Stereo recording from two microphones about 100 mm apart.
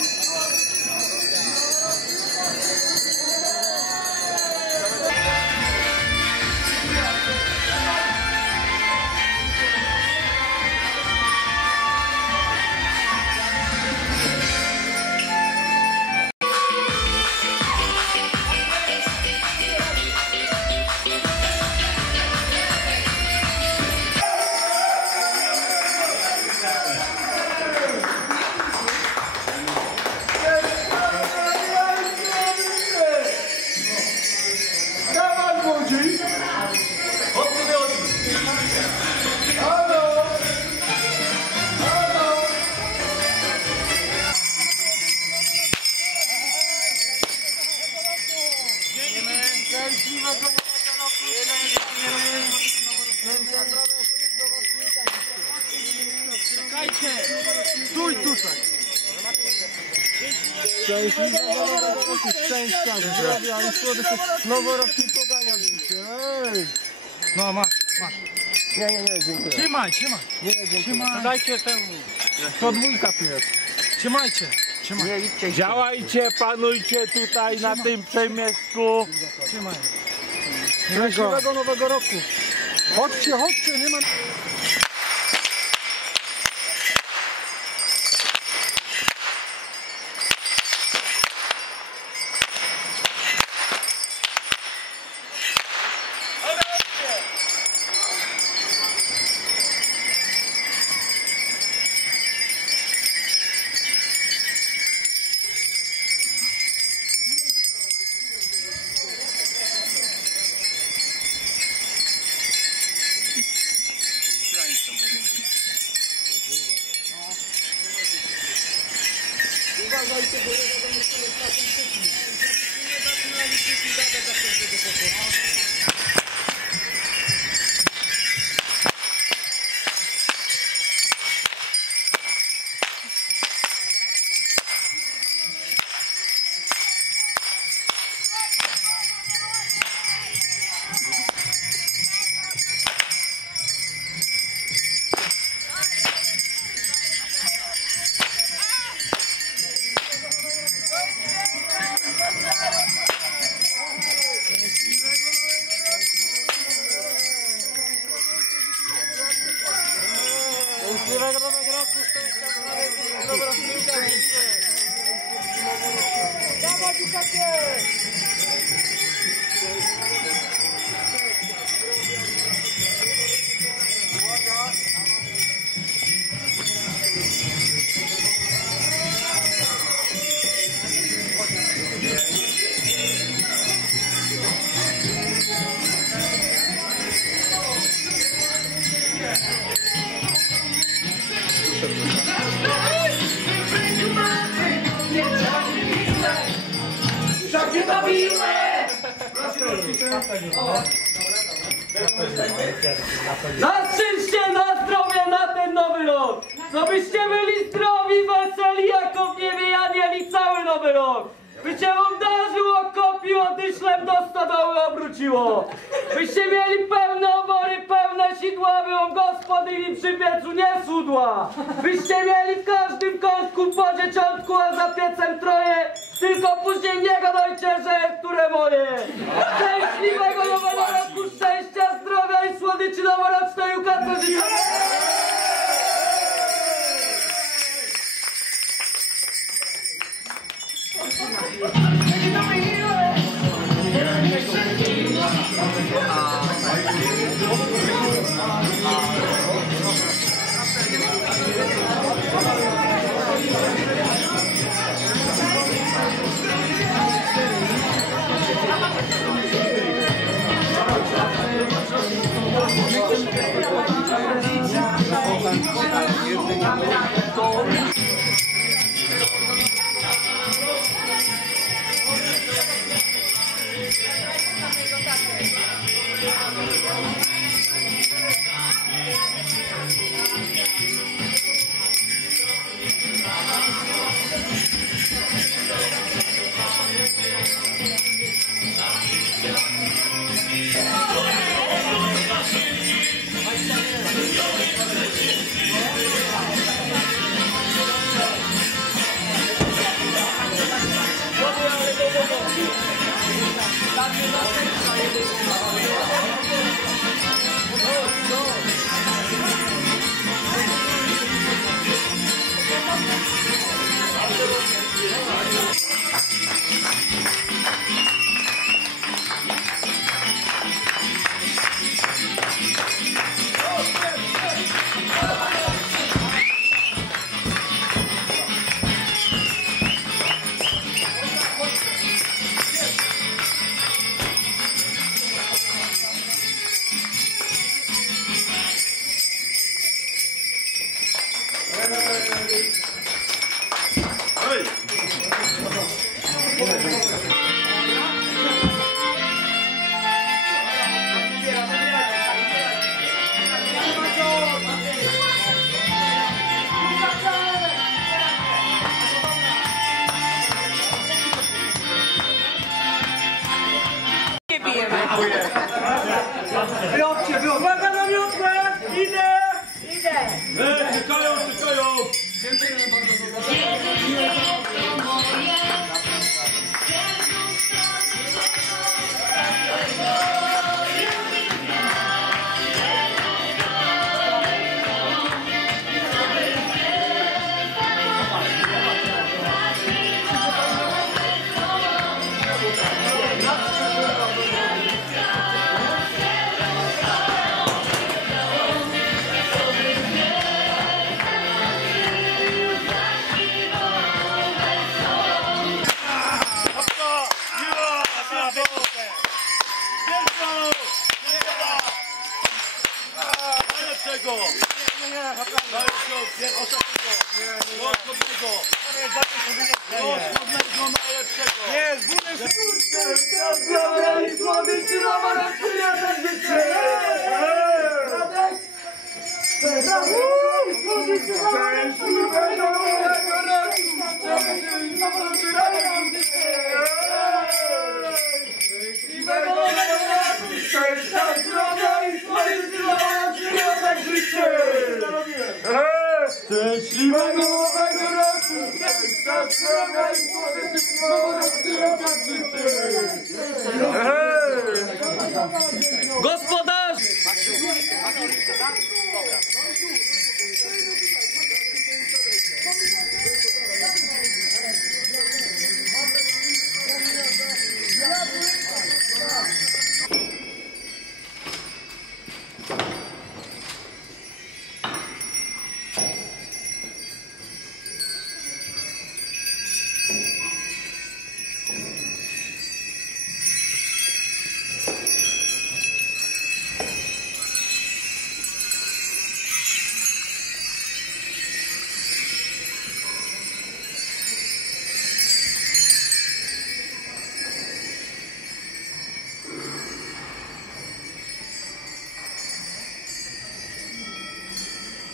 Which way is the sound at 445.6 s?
10° right (ahead or behind).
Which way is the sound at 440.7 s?
5° right (ahead or behind).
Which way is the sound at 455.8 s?
20° left (ahead or behind).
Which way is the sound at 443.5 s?
5° right (ahead or behind).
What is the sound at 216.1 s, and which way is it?
Music, 15° left (ahead or behind).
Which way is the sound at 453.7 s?
15° right (ahead or behind).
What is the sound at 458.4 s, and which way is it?
Jingle bell, 20° left (ahead or behind).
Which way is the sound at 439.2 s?
5° right (ahead or behind).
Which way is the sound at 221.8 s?
15° left (ahead or behind).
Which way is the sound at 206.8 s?
10° left (ahead or behind).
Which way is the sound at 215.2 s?
30° left (ahead or behind).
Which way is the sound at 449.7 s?
Centre (ahead or behind).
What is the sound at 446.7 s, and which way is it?
Music, 5° right (ahead or behind).